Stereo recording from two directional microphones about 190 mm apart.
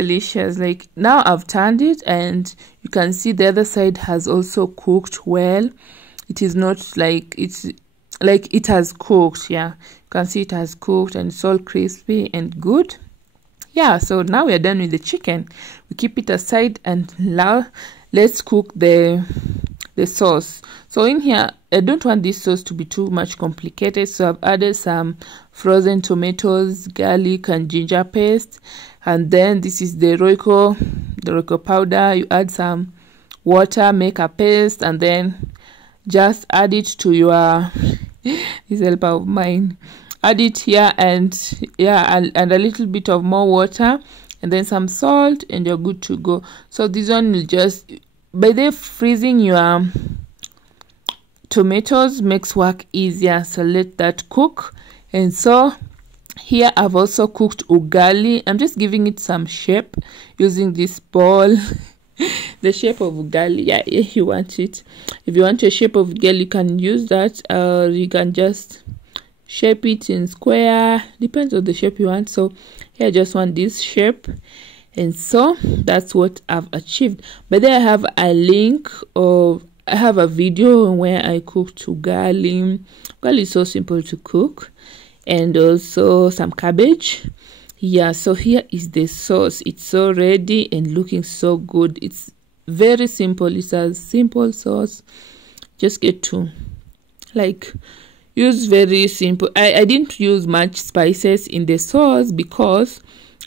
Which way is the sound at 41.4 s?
25° right (ahead or behind).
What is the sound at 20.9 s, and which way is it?
Speech, 20° right (ahead or behind).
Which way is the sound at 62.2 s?
30° right (ahead or behind).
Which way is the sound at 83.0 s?
30° right (ahead or behind).